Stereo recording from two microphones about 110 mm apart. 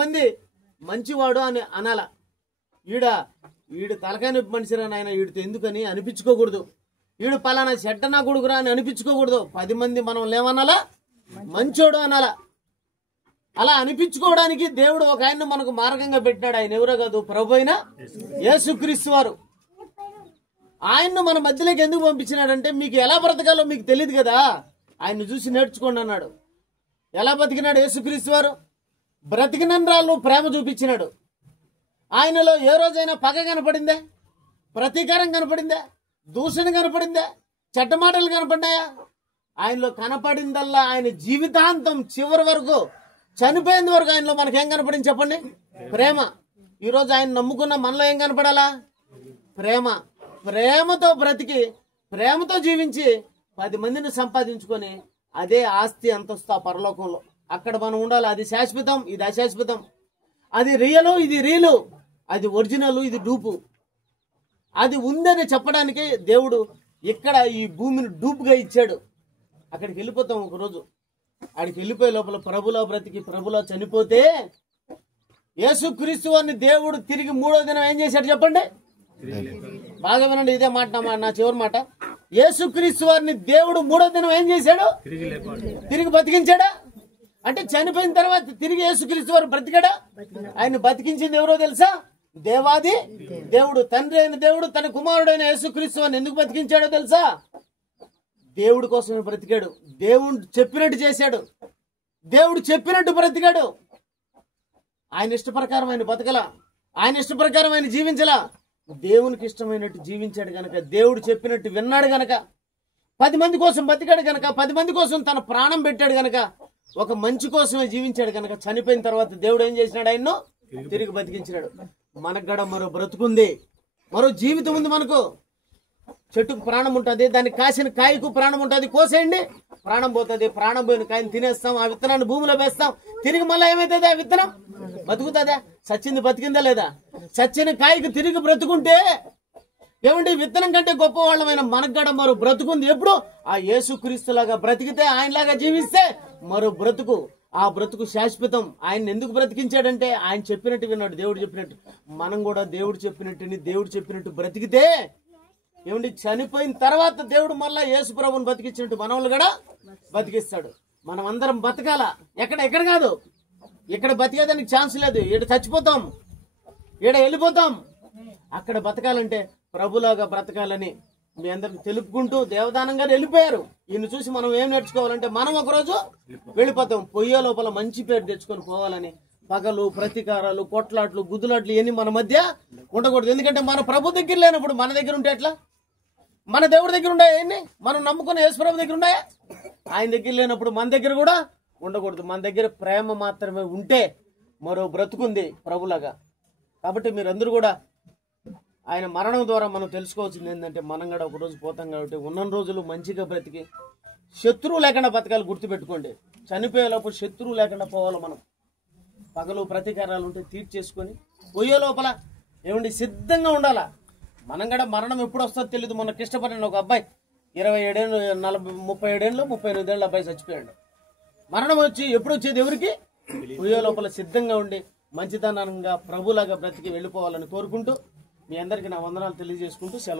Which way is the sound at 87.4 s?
40° left (ahead or behind).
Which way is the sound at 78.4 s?
45° left (ahead or behind).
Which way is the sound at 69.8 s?
45° left (ahead or behind).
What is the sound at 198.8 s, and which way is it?
A man's voice, 45° left (ahead or behind).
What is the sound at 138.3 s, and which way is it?
Speech, 35° left (ahead or behind).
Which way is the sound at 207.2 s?
45° left (ahead or behind).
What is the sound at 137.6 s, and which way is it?
Speech, 40° left (ahead or behind).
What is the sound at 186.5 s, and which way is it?
A man's voice, 50° left (ahead or behind).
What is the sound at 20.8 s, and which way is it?
A woman's voice, 45° left (ahead or behind).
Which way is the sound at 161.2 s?
40° left (ahead or behind).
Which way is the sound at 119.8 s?
35° left (ahead or behind).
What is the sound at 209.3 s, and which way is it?
Speech, 65° left (ahead or behind).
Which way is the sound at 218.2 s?
55° left (ahead or behind).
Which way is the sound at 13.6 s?
45° left (ahead or behind).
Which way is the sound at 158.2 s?
50° left (ahead or behind).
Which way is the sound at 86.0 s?
45° left (ahead or behind).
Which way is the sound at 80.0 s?
50° left (ahead or behind).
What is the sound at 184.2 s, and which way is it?
A man's voice, 50° left (ahead or behind).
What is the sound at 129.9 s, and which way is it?
Speech, 40° left (ahead or behind).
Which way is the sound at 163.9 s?
45° left (ahead or behind).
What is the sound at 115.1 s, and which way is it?
Speech, 45° left (ahead or behind).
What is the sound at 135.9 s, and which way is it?
Speech, 35° left (ahead or behind).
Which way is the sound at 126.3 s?
40° left (ahead or behind).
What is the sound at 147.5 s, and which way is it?
Speech, 45° left (ahead or behind).